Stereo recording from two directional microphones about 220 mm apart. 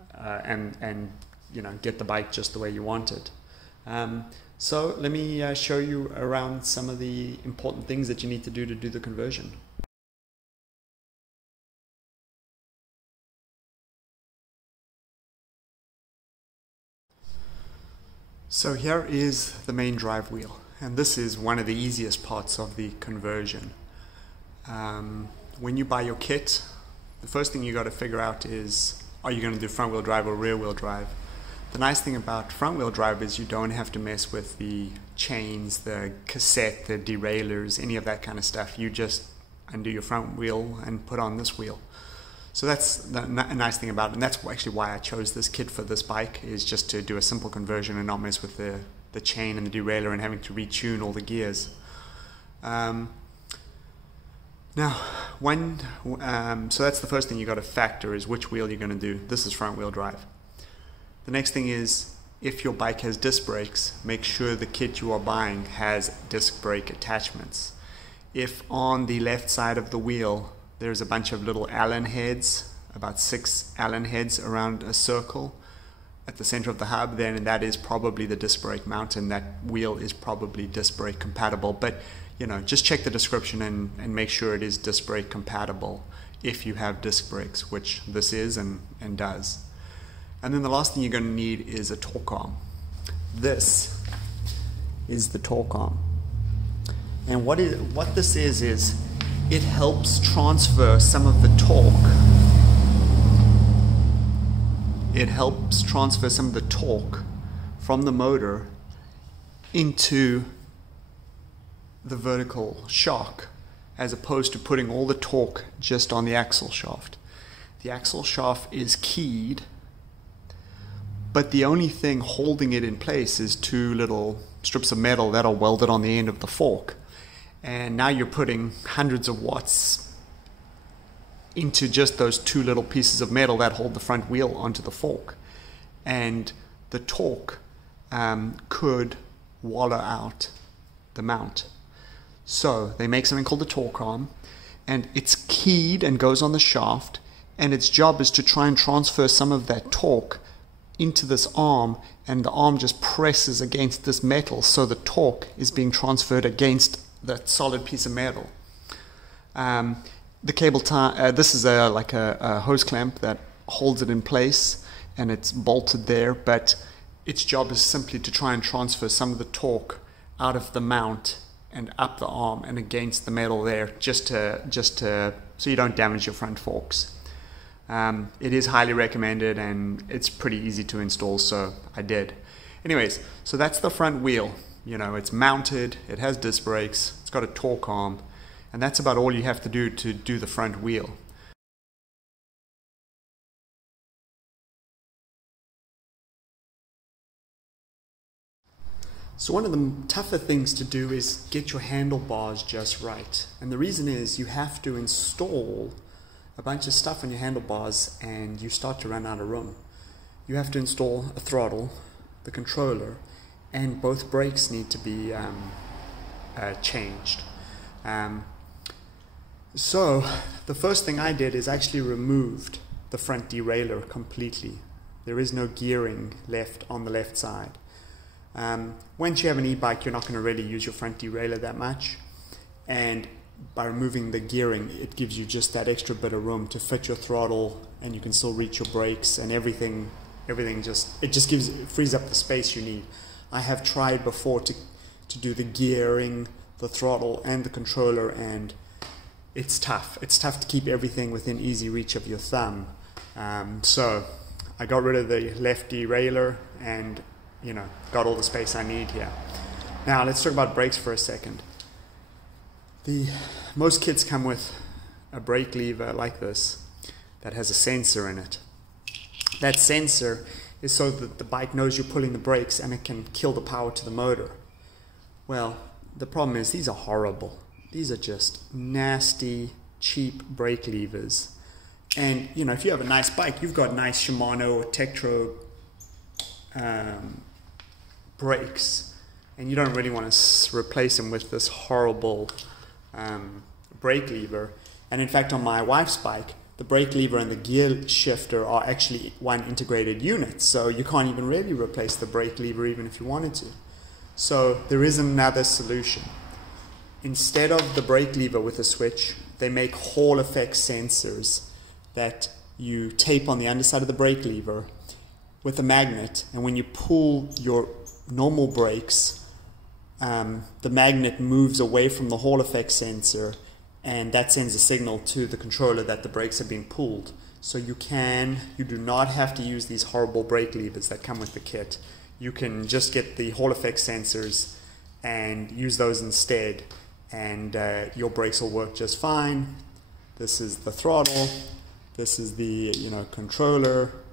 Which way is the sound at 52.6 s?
5° left (ahead or behind).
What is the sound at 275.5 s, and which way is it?
Speech, 15° left (ahead or behind).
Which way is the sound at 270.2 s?
10° left (ahead or behind).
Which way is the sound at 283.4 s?
40° left (ahead or behind).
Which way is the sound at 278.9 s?
10° left (ahead or behind).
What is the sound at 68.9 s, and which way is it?
A man's voice, centre (ahead or behind).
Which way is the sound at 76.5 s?
Centre (ahead or behind).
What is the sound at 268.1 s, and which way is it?
A man's voice, 10° left (ahead or behind).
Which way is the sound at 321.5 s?
20° left (ahead or behind).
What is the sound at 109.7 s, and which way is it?
A man's voice, 10° right (ahead or behind).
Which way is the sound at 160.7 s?
15° right (ahead or behind).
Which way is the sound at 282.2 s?
20° left (ahead or behind).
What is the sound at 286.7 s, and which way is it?
Speech, 45° left (ahead or behind).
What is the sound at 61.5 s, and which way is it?
Speech, centre (ahead or behind).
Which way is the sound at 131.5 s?
10° right (ahead or behind).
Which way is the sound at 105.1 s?
5° right (ahead or behind).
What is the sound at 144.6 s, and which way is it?
Speech, 15° right (ahead or behind).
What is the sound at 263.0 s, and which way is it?
A man's voice, 20° left (ahead or behind).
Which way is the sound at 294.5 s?
15° left (ahead or behind).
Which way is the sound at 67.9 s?
Centre (ahead or behind).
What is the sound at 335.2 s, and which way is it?
Speech, 15° left (ahead or behind).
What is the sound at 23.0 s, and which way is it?
Speech, 5° left (ahead or behind).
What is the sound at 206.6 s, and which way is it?
Speech, 15° left (ahead or behind).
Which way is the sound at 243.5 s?
20° left (ahead or behind).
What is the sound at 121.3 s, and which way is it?
Speech, 15° right (ahead or behind).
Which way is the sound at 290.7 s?
10° left (ahead or behind).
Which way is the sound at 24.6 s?
5° left (ahead or behind).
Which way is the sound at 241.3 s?
25° left (ahead or behind).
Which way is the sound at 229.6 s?
15° left (ahead or behind).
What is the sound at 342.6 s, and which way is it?
Speech, 25° left (ahead or behind).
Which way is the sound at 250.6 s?
20° left (ahead or behind).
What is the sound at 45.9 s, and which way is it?
Speech, 5° left (ahead or behind).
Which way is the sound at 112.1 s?
5° right (ahead or behind).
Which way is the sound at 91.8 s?
Centre (ahead or behind).